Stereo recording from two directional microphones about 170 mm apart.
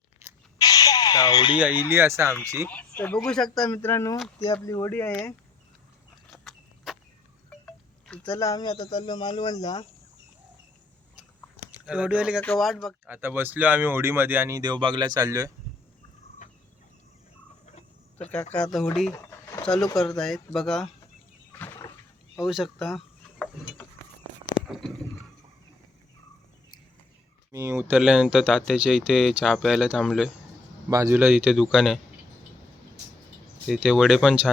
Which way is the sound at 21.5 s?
10° left (ahead or behind).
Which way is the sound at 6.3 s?
Centre (ahead or behind).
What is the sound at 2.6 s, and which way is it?
Speech, 10° left (ahead or behind).